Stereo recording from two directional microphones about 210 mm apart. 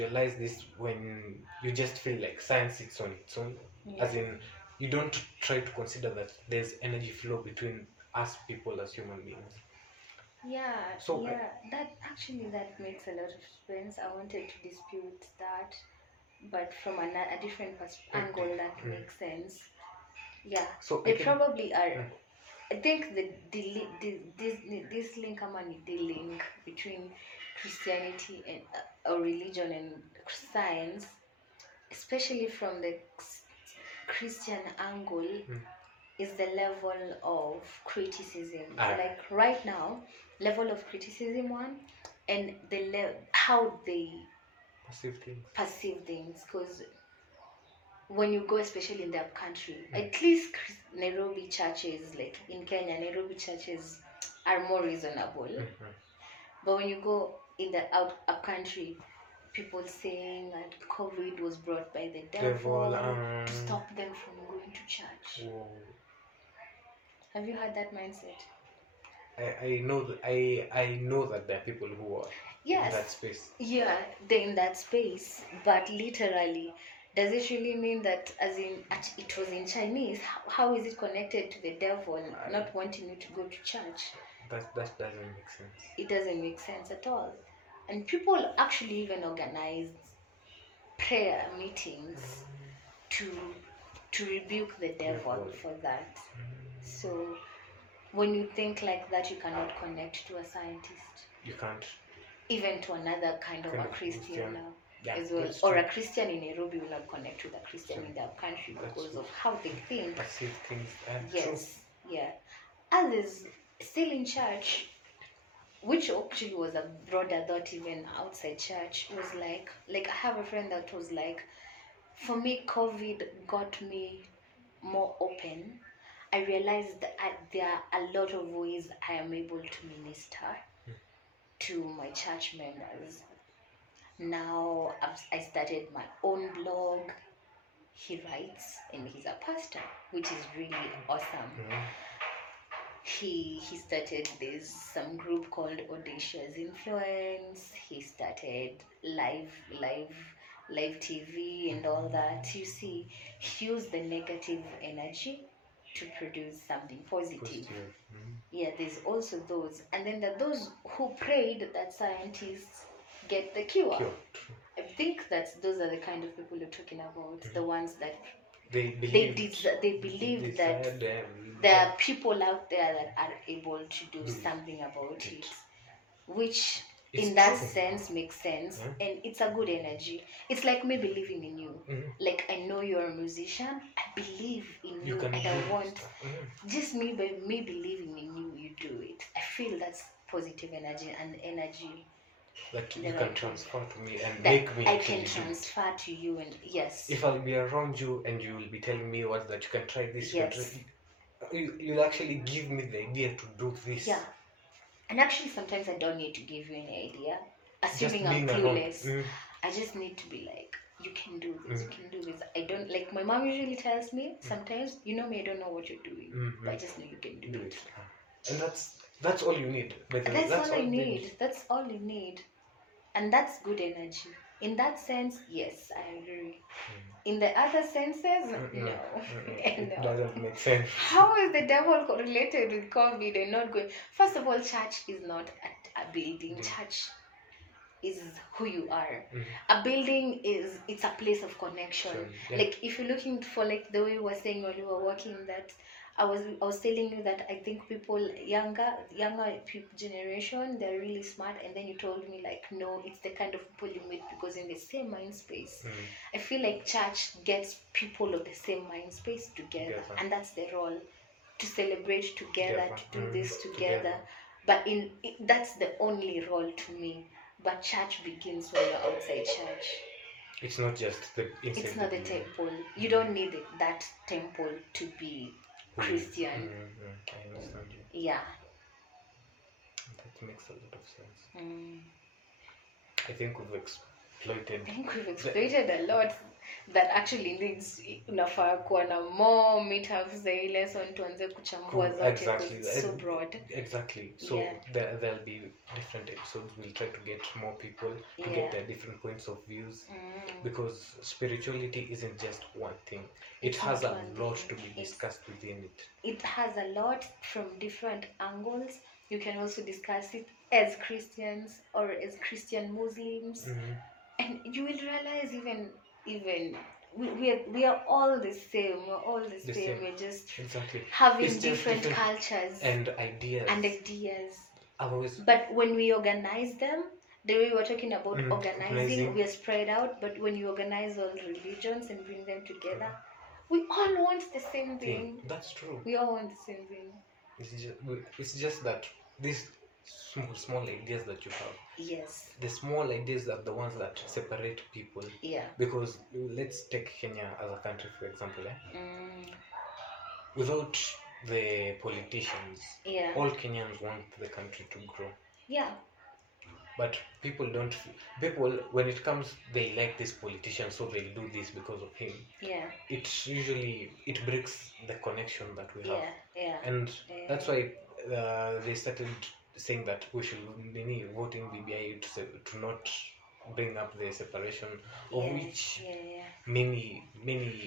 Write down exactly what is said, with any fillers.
realize this when you just feel like science sits on its own, yeah. as in you don't try to consider that there's energy flow between us people as human beings. Yeah, so yeah, I, that actually that makes a lot of sense. I wanted to dispute that, but from a, a different pers- angle that mm. makes sense. Yeah, so they can, probably are. Mm. I think the, the, the this this link, the link between Christianity and uh, or religion and science, especially from the Christian angle, mm. is the level of criticism. Ah. Like right now, level of criticism one, and the le- how they perceive things. Perceive things, because when you go, especially in their country, mm. at least Nairobi churches, like in Kenya, Nairobi churches are more reasonable. Mm-hmm. But when you go in the out up country, people saying that COVID was brought by the devil, devil um, to stop them from going to church. Whoa. Have you had that mindset? I, I know that I I know that there are people who are yes. in that space. Yeah, they're in that space, but literally, does it really mean that, as in it was in Chinese? How, how is it connected to the devil I, not wanting you to go to church? That that doesn't make sense. It doesn't make sense at all. And people actually even organized prayer meetings mm. to to rebuke the devil devil. for that. Mm. So when you think like that, you cannot connect to a scientist. You can't. Even to another kind of kind a Christian, Christian. now yeah, as well. Or a Christian in Nairobi will not connect with a Christian in their country that's because true. of how they think. Perceive things. And yes, true. yeah. Others still in church, which actually was a broader thought even outside church, was like, like I have a friend that was like, for me, COVID got me more open. I realized that I, there are a lot of ways I am able to minister mm. to my church members. Now I've, I started my own blog. He writes and he's a pastor, which is really awesome. Mm. He he started this some group called Audacious Influence. He started live live live T V and all that. You see, he used the negative energy to produce something positive. positive. Mm-hmm. Yeah, there's also those, and then there are those who prayed that scientists get the cure. cure. I think that those are the kind of people you're talking about. Mm-hmm. The ones that they believe they did they believe that them. there are people out there that are able to do mm-hmm. something about it, it which it's in that true. sense makes sense, mm-hmm. and it's a good energy. It's like me believing in you. Mm-hmm. Like I know you're a musician, I believe in you, you and I want mm-hmm. just me by me believing in you, you do it. I feel that's positive energy and energy that you can transfer to me and make me I can transfer you. to you, and yes. If I'll be around you and you will be telling me what that you can try this, yes. you can try, you, you'll actually give me the idea to do this. Yeah. And actually, sometimes I don't need to give you any idea. Assuming I'm clueless, mm. I just need to be like, you can do this, mm. you can do this. I don't, like, my mom usually tells me, sometimes, you know me, I don't know what you're doing, mm-hmm. but I just know you can do, do it. it. And that's that's all you need. That's, that's all, all I need. need. That's all you need. And that's good energy. In that sense, yes, I agree. Mm. In the other senses, mm-mm. no. Mm-mm. no. It doesn't make sense. How is the devil correlated with COVID and not going? First of all, church is not a, a building. Mm. Church is who you are. Mm. A building is, it's a place of connection. Sure. Yeah. Like, if you're looking for, like, the way you were saying while you were working, that I was I was telling you that I think people, younger younger generation, they're really smart, and then you told me, like, no, it's the kind of people you meet because in the same mind space. Mm. I feel like church gets people of the same mind space together, yes, and that's the role, to celebrate together, yes, to do mm. this together. together. But in it, that's the only role to me. But church begins when you're outside church. It's not just the inside. It's not the temple. You don't need it, that temple to be Christian. Mm-hmm. I understand you. Yeah. That makes a lot of sense. Mm. I think we've exploited. I think we've exploited the, a lot. That actually needs unafaa kuwa na more meetups za ile so tuanze kuchambua zote. Exactly. It's so broad. Exactly. So yeah. there there'll be different episodes. We'll try to get more people to yeah. get their different points of views, mm. because spirituality isn't just one thing. It it's has a lot thing. to be discussed it's, within it. It has a lot from different angles. You can also discuss it as Christians or as Christian Muslims, mm-hmm. and you will realize even. Even we we are, we are all the same. We're all the, the same. same. We're just exactly. having just different, different cultures and ideas and ideas. I've always... But when we organize them, the way we were talking about mm, organizing, organizing, we are spread out. But when you organize all religions and bring them together, mm. we all want the same thing. Yeah, that's true. We all want the same thing. It's just it's just that this. Small, small ideas that you have. Yes. The small ideas are the ones that separate people. Yeah. Because let's take Kenya as a country, for example. Eh? Mm. Without the politicians, yeah. all Kenyans want the country to grow. Yeah. But people don't. People, when it comes, they like this politician, so they'll do this because of him. Yeah. It's usually it breaks the connection that we have. Yeah. Yeah. And yeah. that's why uh, they started. saying that we should be voting B B I to, to not bring up the separation of yeah, which yeah, yeah. many many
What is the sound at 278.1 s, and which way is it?
A woman's voice, 45° left (ahead or behind).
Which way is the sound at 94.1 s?
45° left (ahead or behind).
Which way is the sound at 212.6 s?
45° left (ahead or behind).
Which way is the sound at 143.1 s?
45° left (ahead or behind).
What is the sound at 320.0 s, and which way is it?
A woman's voice, 45° left (ahead or behind).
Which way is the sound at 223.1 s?
45° left (ahead or behind).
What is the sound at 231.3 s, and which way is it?
A woman's voice, 50° left (ahead or behind).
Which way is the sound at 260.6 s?
50° left (ahead or behind).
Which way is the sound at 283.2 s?
25° right (ahead or behind).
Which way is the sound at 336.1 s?
50° left (ahead or behind).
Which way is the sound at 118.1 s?
50° left (ahead or behind).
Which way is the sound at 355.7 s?
45° left (ahead or behind).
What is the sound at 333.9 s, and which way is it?
Speech, 45° left (ahead or behind).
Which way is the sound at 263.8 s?
45° left (ahead or behind).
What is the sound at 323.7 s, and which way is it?
A woman's voice, 45° left (ahead or behind).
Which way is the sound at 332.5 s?
50° left (ahead or behind).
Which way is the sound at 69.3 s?
25° right (ahead or behind).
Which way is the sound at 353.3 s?
20° right (ahead or behind).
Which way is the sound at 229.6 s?
50° left (ahead or behind).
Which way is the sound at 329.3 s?
50° left (ahead or behind).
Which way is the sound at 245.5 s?
50° left (ahead or behind).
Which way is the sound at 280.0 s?
25° right (ahead or behind).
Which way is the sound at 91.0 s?
50° left (ahead or behind).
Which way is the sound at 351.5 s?
25° right (ahead or behind).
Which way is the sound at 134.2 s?
45° left (ahead or behind).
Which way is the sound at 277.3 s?
25° right (ahead or behind).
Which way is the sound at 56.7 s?
50° left (ahead or behind).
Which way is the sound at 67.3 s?
50° left (ahead or behind).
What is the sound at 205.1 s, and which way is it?
Speech, 50° left (ahead or behind).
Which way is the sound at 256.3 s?
45° left (ahead or behind).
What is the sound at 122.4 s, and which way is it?
A woman's voice, 45° left (ahead or behind).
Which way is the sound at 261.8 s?
45° left (ahead or behind).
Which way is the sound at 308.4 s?
50° left (ahead or behind).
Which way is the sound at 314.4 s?
45° left (ahead or behind).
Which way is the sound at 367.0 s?
20° right (ahead or behind).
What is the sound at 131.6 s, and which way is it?
Speech, 45° left (ahead or behind).